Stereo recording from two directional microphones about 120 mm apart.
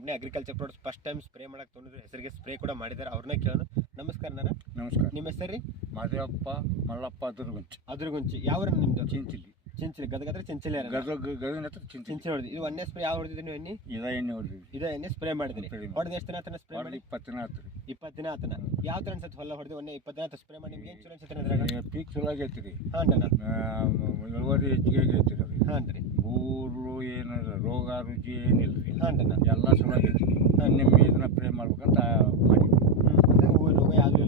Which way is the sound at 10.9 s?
15° right (ahead or behind).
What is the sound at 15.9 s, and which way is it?
Speech, 30° right (ahead or behind).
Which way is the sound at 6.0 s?
10° right (ahead or behind).